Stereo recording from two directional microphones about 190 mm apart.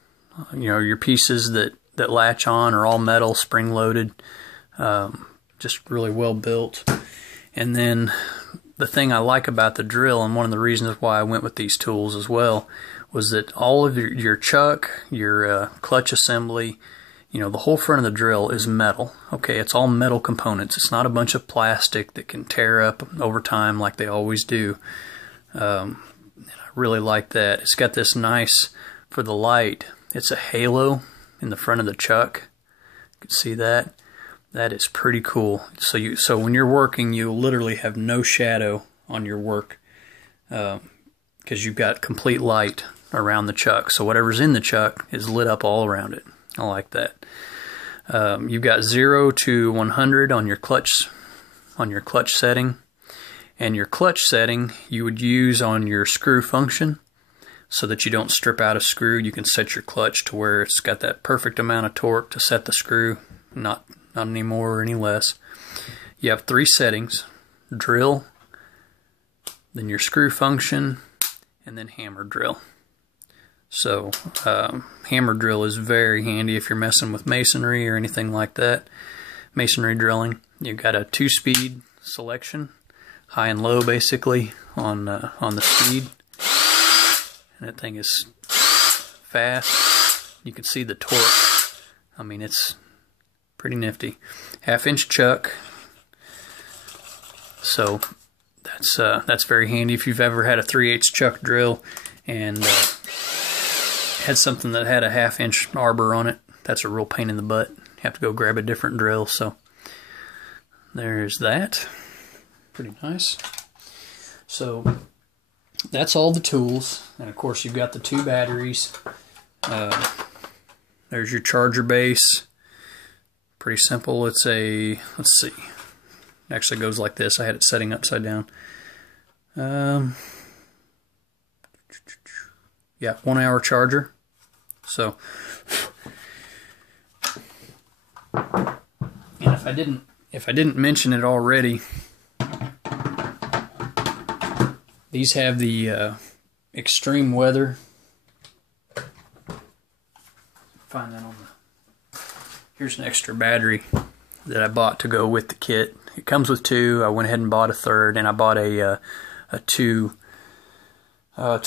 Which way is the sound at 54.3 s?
65° right (ahead or behind).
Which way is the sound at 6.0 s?
50° right (ahead or behind).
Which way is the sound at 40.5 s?
60° right (ahead or behind).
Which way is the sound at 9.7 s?
25° right (ahead or behind).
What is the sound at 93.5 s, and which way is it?
Speech, 50° right (ahead or behind).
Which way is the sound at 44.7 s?
25° right (ahead or behind).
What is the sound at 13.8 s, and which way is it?
Speech, 30° right (ahead or behind).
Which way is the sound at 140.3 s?
55° right (ahead or behind).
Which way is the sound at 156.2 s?
15° right (ahead or behind).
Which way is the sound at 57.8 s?
40° right (ahead or behind).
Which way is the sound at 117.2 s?
40° right (ahead or behind).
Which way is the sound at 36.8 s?
35° right (ahead or behind).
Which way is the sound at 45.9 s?
40° right (ahead or behind).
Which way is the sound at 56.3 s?
25° right (ahead or behind).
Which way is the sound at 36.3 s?
25° right (ahead or behind).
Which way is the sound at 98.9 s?
35° right (ahead or behind).